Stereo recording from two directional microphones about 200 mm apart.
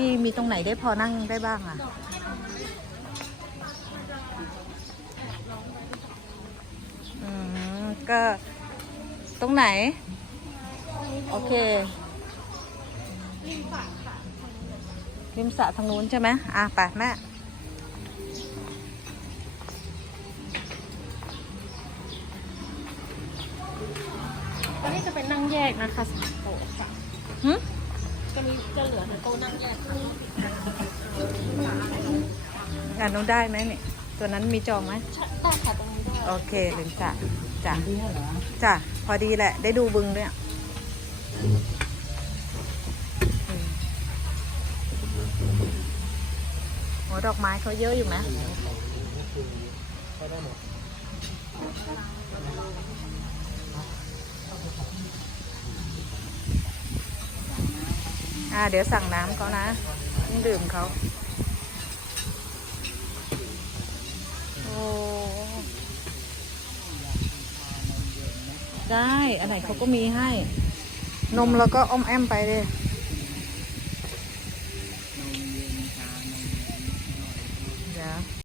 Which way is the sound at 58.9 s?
5° right (ahead or behind).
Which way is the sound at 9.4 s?
5° right (ahead or behind).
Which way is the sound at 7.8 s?
10° right (ahead or behind).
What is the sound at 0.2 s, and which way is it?
A woman's voice, 20° right (ahead or behind).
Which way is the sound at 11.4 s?
20° right (ahead or behind).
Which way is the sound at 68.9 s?
30° right (ahead or behind).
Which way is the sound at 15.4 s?
5° left (ahead or behind).